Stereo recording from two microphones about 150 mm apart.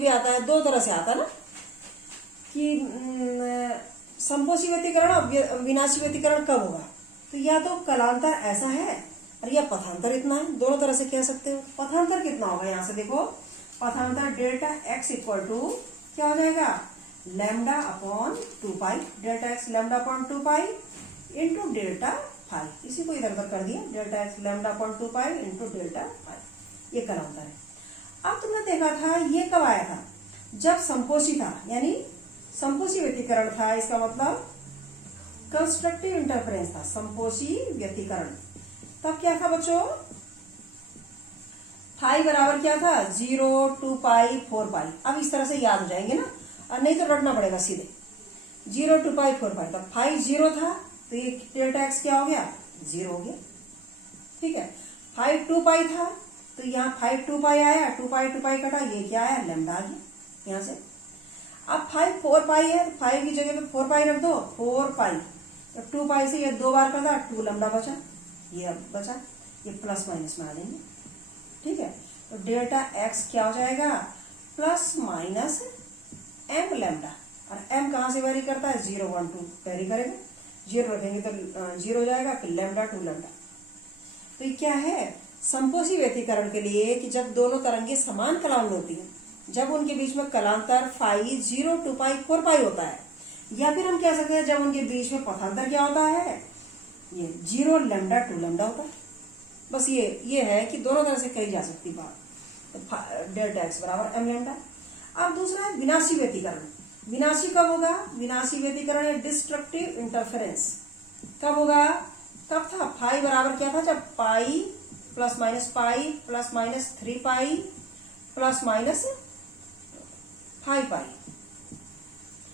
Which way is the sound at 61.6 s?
45° left (ahead or behind).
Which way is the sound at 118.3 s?
40° left (ahead or behind).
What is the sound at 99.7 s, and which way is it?
A woman's voice, 50° left (ahead or behind).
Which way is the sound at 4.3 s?
45° left (ahead or behind).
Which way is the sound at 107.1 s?
45° left (ahead or behind).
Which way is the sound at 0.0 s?
50° left (ahead or behind).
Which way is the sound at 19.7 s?
40° left (ahead or behind).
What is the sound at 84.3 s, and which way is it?
A woman's voice, 45° left (ahead or behind).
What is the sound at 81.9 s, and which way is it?
A woman's voice, 45° left (ahead or behind).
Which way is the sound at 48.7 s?
45° left (ahead or behind).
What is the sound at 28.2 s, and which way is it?
Speech, 45° left (ahead or behind).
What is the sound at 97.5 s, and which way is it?
A woman's voice, 40° left (ahead or behind).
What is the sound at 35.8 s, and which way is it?
Speech, 45° left (ahead or behind).